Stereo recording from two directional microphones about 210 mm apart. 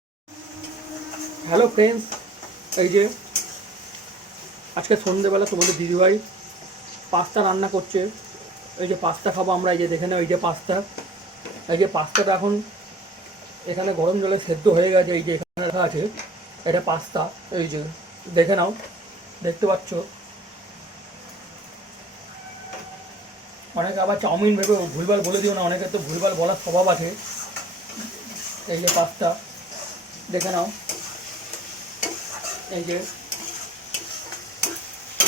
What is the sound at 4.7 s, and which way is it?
Speech, 25° right (ahead or behind).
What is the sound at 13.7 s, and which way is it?
Speech, 25° right (ahead or behind).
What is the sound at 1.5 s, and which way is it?
Speech, 25° right (ahead or behind).